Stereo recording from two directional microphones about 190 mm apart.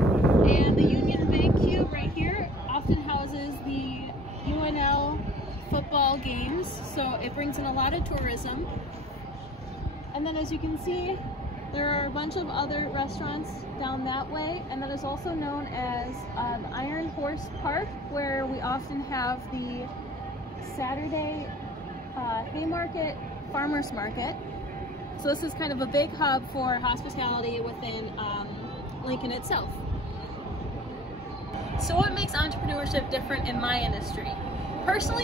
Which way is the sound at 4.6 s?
30° left (ahead or behind).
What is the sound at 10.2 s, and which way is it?
A woman's voice, 30° left (ahead or behind).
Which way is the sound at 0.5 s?
45° left (ahead or behind).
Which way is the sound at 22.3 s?
15° left (ahead or behind).